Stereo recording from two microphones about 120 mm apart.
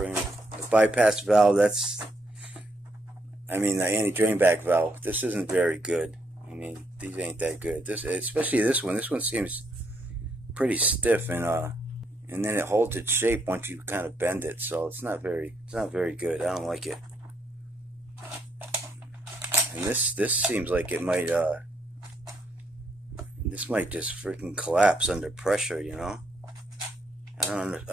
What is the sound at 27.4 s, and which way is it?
Speech, 10° right (ahead or behind).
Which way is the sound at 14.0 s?
20° right (ahead or behind).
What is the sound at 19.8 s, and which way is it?
Speech, 15° right (ahead or behind).